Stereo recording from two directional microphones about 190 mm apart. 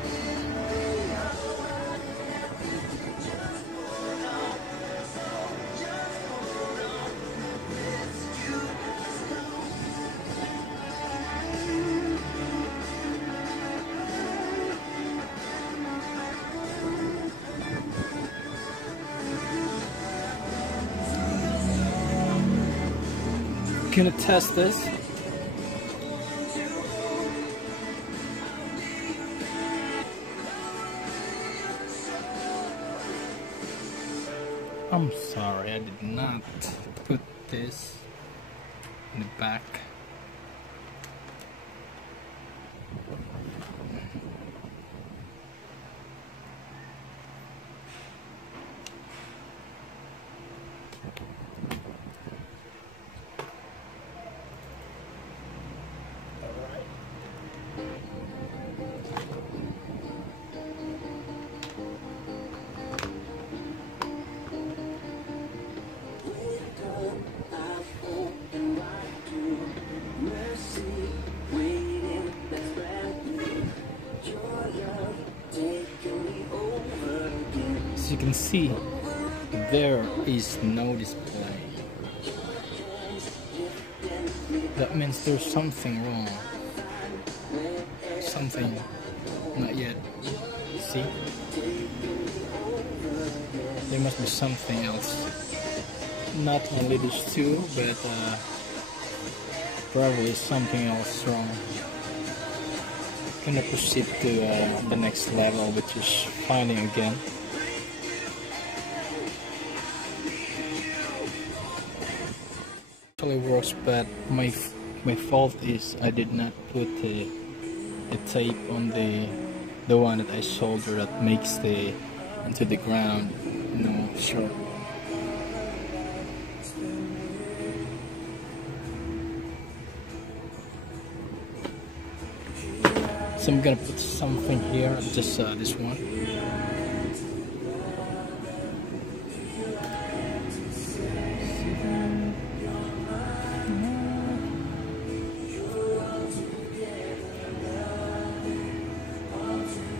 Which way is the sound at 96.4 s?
40° left (ahead or behind).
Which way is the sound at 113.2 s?
55° left (ahead or behind).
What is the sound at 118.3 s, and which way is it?
Speech, 35° left (ahead or behind).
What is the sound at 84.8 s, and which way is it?
Speech, 45° left (ahead or behind).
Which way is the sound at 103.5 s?
40° left (ahead or behind).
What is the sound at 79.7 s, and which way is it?
Speech, 45° left (ahead or behind).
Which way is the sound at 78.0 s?
50° left (ahead or behind).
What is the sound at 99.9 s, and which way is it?
Speech, 40° left (ahead or behind).